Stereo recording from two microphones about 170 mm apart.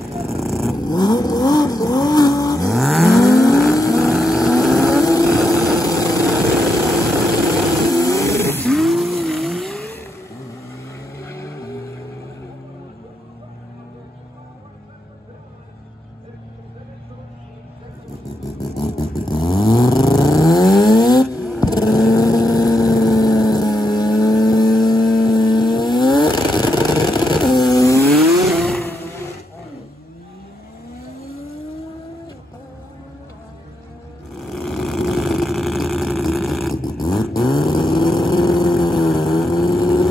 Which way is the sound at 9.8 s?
15° left (ahead or behind).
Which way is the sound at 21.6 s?
25° left (ahead or behind).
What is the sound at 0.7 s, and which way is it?
Vehicle, 25° left (ahead or behind).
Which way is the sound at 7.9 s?
20° left (ahead or behind).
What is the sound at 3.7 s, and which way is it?
Vehicle, 20° left (ahead or behind).